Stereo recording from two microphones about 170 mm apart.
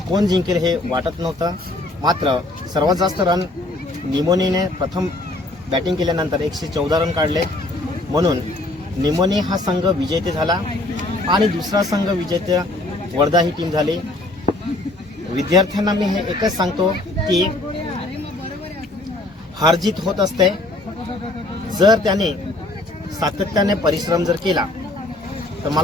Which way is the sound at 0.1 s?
20° right (ahead or behind).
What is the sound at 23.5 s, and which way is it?
Speech, 20° right (ahead or behind).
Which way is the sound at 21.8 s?
25° right (ahead or behind).